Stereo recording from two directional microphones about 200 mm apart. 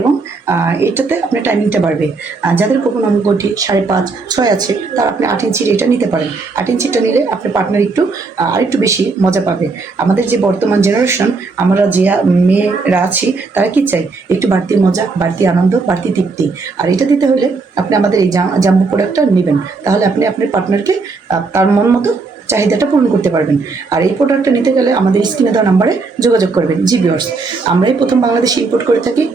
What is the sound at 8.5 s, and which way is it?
Speech, 15° right (ahead or behind).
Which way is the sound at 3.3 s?
15° right (ahead or behind).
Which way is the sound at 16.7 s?
15° right (ahead or behind).